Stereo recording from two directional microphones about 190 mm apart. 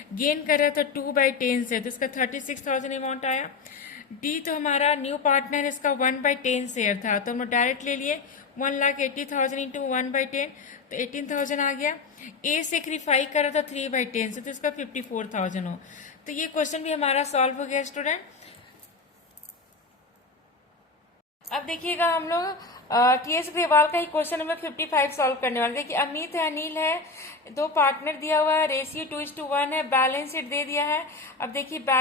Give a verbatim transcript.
Gain कर रहा था टू बाई टेन से, तो इसका थर्टी सिक्स थाउजेंड अमाउंट आया। डी तो हमारा न्यू पार्टनर, इसका वन बाई टेन शेयर था, तो हमने डायरेक्ट ले लिए one lakh eighty thousand into one by ten, तो एटीन थाउजेंड आ गया। ए सेक्रीफाई कर रहा था थ्री बाई टेन से, तो इसका फिफ्टी फोर थाउजेंड हो। तो ये क्वेश्चन भी हमारा सॉल्व हो गया स्टूडेंट। अब देखिएगा हम लोग टी एस ग्रेवाल का ही question number fifty five solve करने वाले। देखिए अमित है, अनिल है, दो पार्टनर दिया हुआ है, ratio two is to one है, बैलेंस शीट दे दिया है। अब देखिए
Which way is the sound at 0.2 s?
45° left (ahead or behind).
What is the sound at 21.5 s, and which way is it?
A woman's voice, centre (ahead or behind).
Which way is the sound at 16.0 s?
45° left (ahead or behind).